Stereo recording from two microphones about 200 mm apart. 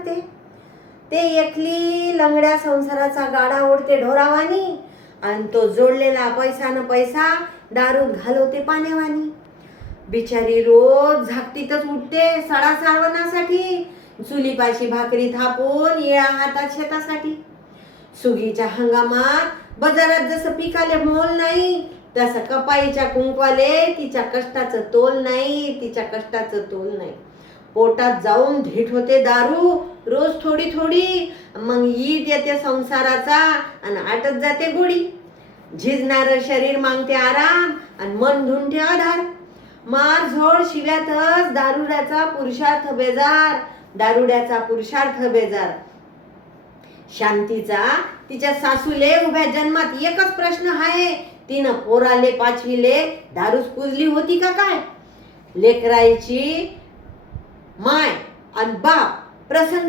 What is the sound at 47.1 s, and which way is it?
A woman's voice, 20° right (ahead or behind).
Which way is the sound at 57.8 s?
20° right (ahead or behind).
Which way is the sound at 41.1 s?
15° right (ahead or behind).